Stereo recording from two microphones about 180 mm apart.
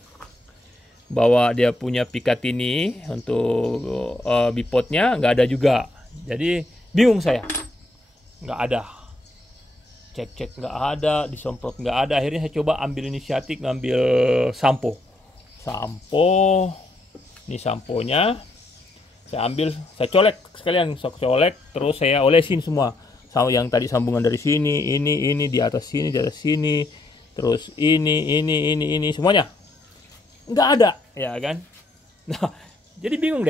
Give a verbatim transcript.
bawa dia punya Picatinny untuk uh, bipodnya, nggak ada juga. Jadi bingung saya, nggak ada. Cek-cek nggak ada, disemprot nggak ada. Akhirnya saya coba ambil inisiatif, ngambil sampo. Sampo, ini samponya. Saya ambil, saya colek sekalian, saya colek, terus saya olesin semua. Sama yang tadi sambungan dari sini, ini, ini, di atas sini, di atas sini. Terus ini, ini, ini, ini, semuanya. Nggak ada, ya kan? Nah, jadi bingung deh.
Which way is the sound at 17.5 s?
35° left (ahead or behind).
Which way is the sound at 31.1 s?
10° left (ahead or behind).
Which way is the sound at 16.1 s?
35° left (ahead or behind).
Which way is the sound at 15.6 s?
15° left (ahead or behind).